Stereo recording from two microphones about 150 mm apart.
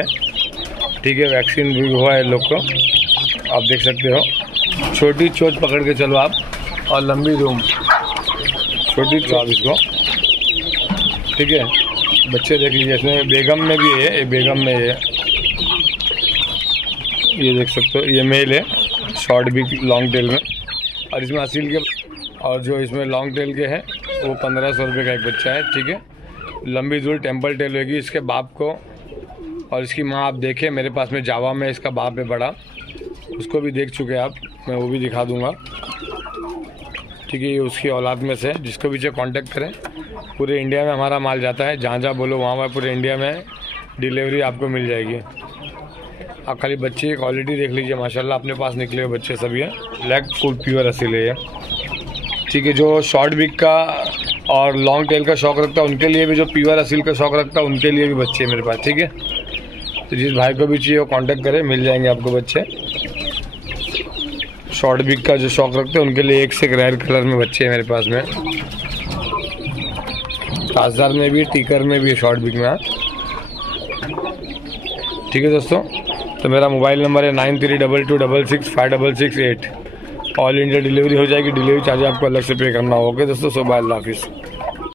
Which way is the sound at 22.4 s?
20° left (ahead or behind).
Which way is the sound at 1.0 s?
15° right (ahead or behind).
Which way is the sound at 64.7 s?
20° right (ahead or behind).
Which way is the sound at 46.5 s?
10° left (ahead or behind).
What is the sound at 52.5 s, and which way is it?
A man's voice, 20° right (ahead or behind).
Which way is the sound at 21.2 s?
Centre (ahead or behind).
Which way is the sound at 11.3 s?
25° right (ahead or behind).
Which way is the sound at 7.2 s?
25° left (ahead or behind).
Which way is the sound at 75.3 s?
Centre (ahead or behind).